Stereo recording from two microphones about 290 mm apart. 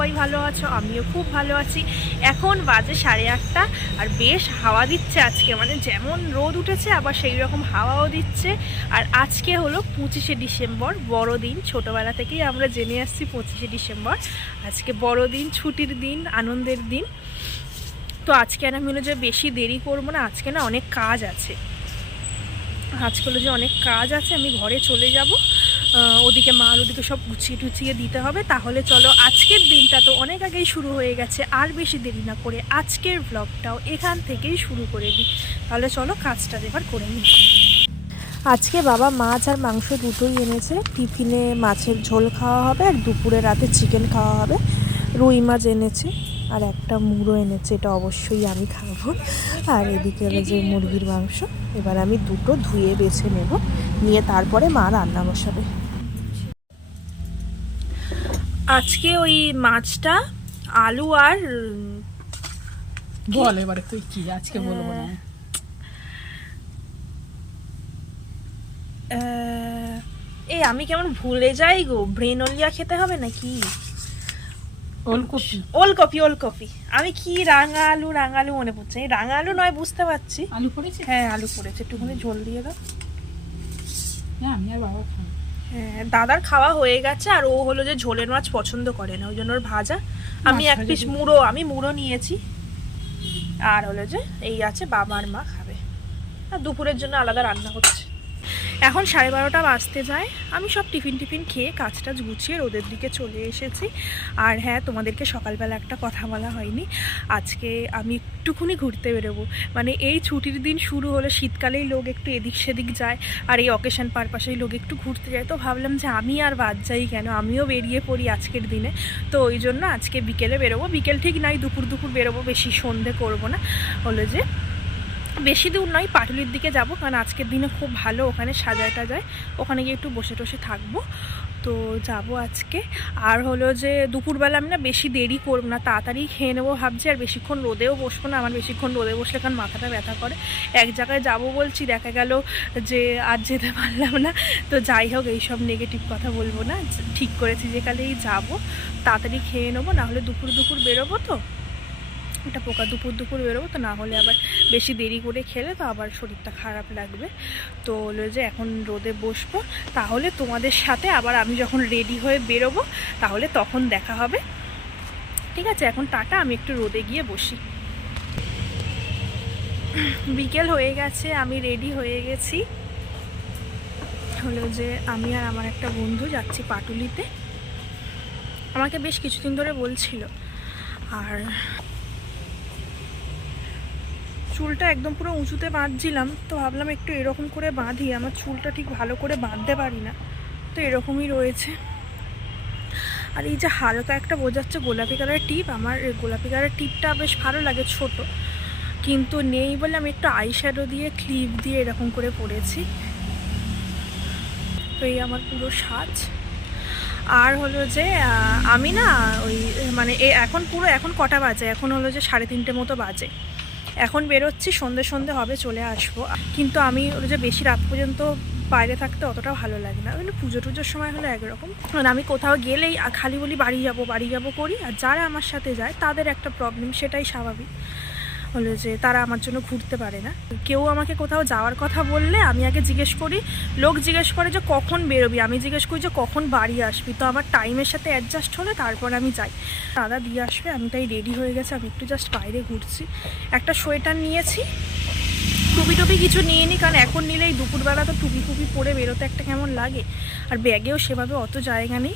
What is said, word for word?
সবাই ভালো আছো, আমিও খুব ভালো আছি। এখন বাজে সাড়ে আটটা আর বেশ হাওয়া দিচ্ছে আজকে, মানে যেমন রোদ উঠেছে আবার সেই রকম হাওয়াও দিচ্ছে। আর আজকে হলো পঁচিশে ডিসেম্বর, বড়দিন। ছোটোবেলা থেকেই আমরা জেনে আসছি পঁচিশে ডিসেম্বর আজকে বড়দিন, ছুটির দিন, আনন্দের দিন। তো আজকে আর আমি হলো যে বেশি দেরি করবো না, আজকে না অনেক কাজ আছে। আজকে হলো যে অনেক কাজ আছে, আমি ঘরে চলে যাব, ওদিকে মার ওদিকে সব গুছিয়ে টুচিয়ে দিতে হবে। তাহলে চলো, আজকের দিনটা তো অনেক আগেই শুরু হয়ে গেছে, আর বেশি দেরি না করে আজকের ব্লগটাও এখান থেকেই শুরু করে দিই। তাহলে চলো কাজটা এবার করে নিই। আজকে বাবা মাছ আর মাংস দুটোই এনেছে। টিফিনে মাছের ঝোল খাওয়া হবে আর দুপুরে রাতে চিকেন খাওয়া হবে। রুই মাছ এনেছে আর একটা মুড়ো এনেছে, এটা অবশ্যই আমি খাবো। আর এদিকে হলো যে মুরগির মাংস। এবার আমি দুটো ধুয়ে বেছে নেব, নিয়ে তারপরে মা রান্না বসাবে। আজকে ওই মাছটা আলু আর বল এবারে তুই কি আজকে বলবো না, এই আমি কেমন ভুলে যাই গো, ব্রেনলিয়া খেতে হবে নাকি? ওলকপি ওলকপি ওলকপি আমি কি রাঙা আলু রাঙা আলু মনে পড়ছে, এই রাঙা আলু নয়, বুঝতে পারছি। আলু পড়েছে? হ্যাঁ আলু পড়েছে, একটুখানি ঝোল দিয়ে দাও। হ্যাঁ আমি আর বাবা খাই। হ্যাঁ দাদার খাওয়া হয়ে গেছে, আর ও হলো যে ঝোলের মাছ পছন্দ করে না, ওই জন্য ওর ভাজা। আমি এক পিস মুড়ো আমি মুড়ো নিয়েছি, আর হলো যে এই আছে বাবার মা খাবে, আর দুপুরের জন্য আলাদা রান্না হচ্ছে। এখন সাড়ে বারোটা বাজতে যায়, আমি সব টিফিন টিফিন খেয়ে কাজ টাজ গুছিয়ে রোদের দিকে চলে এসেছি। আর হ্যাঁ, তোমাদেরকে সকালবেলা একটা কথা বলা হয়নি, আজকে আমি একটুখানি ঘুরতে বেরোবো। মানে এই ছুটির দিন শুরু হলে শীতকালেই লোক একটু এদিক সেদিক যায়, আর এই অকেশন পারপাসেই লোক একটু ঘুরতে যায়। তো ভাবলাম যে আমি আর বাদ যাই কেন, আমিও বেরিয়ে পড়ি আজকের দিনে। তো ওই জন্য আজকে বিকেলে বেরোবো, বিকেল ঠিক নাই দুপুর দুপুর বেরোবো, বেশি সন্ধে করবো না। হলো যে বেশি দূর নয়, পাটুলির দিকে যাব, কারণ আজকের দিনে খুব ভালো ওখানে সাজায়টা যায়, ওখানে গিয়ে একটু বসে টসে থাকবো। তো যাব আজকে। আর হলো যে দুপুরবেলা আমি না বেশি দেরি করব না, তাড়াতাড়ি খেয়ে নেবো ভাবছি, আর বেশিক্ষণ রোদেও বসবো না। আমার বেশিক্ষণ রোদে বসলে কারণ মাথাটা ব্যথা করে। এক জায়গায় যাব বলছি, দেখা গেল যে আর যেতে পারলাম না। তো যাই হোক, এইসব নেগেটিভ কথা বলবো না, ঠিক করেছি যে কালেই যাব, তাড়াতাড়ি খেয়ে নেবো, নাহলে দুপুর দুপুর বেরোবো। তো এটা পোকা দুপুর দুপুর বেরোবো, তো না হলে আবার বেশি দেরি করে খেলে তো আবার শরীরটা খারাপ লাগবে। তো হলো যে এখন রোদে বসবো, তাহলে তোমাদের সাথে আবার আমি যখন রেডি হয়ে বেরোবো তাহলে তখন দেখা হবে, ঠিক আছে? এখন টাটা, আমি একটু রোদে গিয়ে বসি। বিকেল হয়ে গেছে, আমি রেডি হয়ে গেছি। হলো যে আমি আর আমার একটা বন্ধু যাচ্ছি পাটুলিতে, আমাকে বেশ কিছুদিন ধরে বলছিল। আর চুলটা একদম পুরো উঁচুতে বাঁধছিলাম, তো ভাবলাম একটু এরকম করে বাঁধি, আমার চুলটা ঠিক ভালো করে বাঁধতে পারি না, তো এরকমই রয়েছে। আর এই যে হালকা একটা বোঝাচ্ছে গোলাপি কালারের টিপ, আমার গোলাপি কালারের টিপটা বেশ ভালো লাগে, ছোট, কিন্তু নেই বলে আমি একটু আইশ্যাডো দিয়ে ক্লিপ দিয়ে এরকম করে পরেছি। তো এই আমার পুরো সাজ। আর হলো যে আমি না ওই মানে এ এখন পুরো এখন কটা বাজে, এখন হলো যে সাড়ে তিনটে মতো বাজে, এখন বেরোচ্ছি, সন্ধে সন্ধে হবে চলে আসবো। কিন্তু আমি ওই যে বেশি রাত পর্যন্ত বাইরে থাকতে অতটা ভালো লাগে না, মানে পুজো টুজোর সময় হলো একরকম। মানে আমি কোথাও গেলেই খালি বলি বাড়ি যাবো বাড়ি যাবো করি, আর যারা আমার সাথে যায় তাদের একটা প্রবলেম, সেটাই স্বাভাবিক, হলো যে তারা আমার জন্য ঘুরতে পারে না। কেউ আমাকে কোথাও যাওয়ার কথা বললে আমি আগে জিজ্ঞেস করি, লোক জিজ্ঞেস করে যে কখন বেরোবি, আমি জিজ্ঞেস করি যে কখন বাড়ি আসবি, তো আমার টাইমের সাথে অ্যাডজাস্ট হলে তারপর আমি যাই। দাদা দিয়ে আসবে, আমি তাই রেডি হয়ে গেছে, আমি একটু জাস্ট বাইরে ঘুরছি। একটা সোয়েটার নিয়েছি, টুপি টুপি কিছু নিয়ে নিই, কারণ এখন নিলেই দুপুরবেলা তো টুপি টুপি পরে বেরোতে একটা কেমন লাগে, আর ব্যাগেও সেভাবে অত জায়গা নেই।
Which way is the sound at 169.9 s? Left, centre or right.
Centre.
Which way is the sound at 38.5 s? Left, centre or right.
Centre.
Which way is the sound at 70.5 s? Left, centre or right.
Centre.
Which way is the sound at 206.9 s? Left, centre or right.
Centre.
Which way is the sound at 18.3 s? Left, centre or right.
Centre.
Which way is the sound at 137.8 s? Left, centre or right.
Centre.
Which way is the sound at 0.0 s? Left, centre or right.
Centre.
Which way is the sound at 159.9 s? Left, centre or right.
Centre.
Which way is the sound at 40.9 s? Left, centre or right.
Centre.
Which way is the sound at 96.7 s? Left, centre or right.
Centre.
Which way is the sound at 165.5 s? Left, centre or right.
Centre.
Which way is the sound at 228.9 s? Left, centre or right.
Centre.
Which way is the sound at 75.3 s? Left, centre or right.
Centre.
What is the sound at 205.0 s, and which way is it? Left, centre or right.
Speech, centre.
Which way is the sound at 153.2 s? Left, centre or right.
Centre.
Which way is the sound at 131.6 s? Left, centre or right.
Centre.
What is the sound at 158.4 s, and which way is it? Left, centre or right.
Speech, centre.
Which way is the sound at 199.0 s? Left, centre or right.
Centre.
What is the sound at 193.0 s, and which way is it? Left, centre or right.
Speech, centre.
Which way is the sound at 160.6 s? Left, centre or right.
Centre.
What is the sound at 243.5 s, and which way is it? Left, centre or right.
Speech, centre.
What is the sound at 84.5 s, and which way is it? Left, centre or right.
Speech, right.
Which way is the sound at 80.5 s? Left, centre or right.
Right.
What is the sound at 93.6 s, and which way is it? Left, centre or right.
A woman's voice, centre.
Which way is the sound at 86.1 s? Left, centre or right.
Centre.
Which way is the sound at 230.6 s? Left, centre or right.
Centre.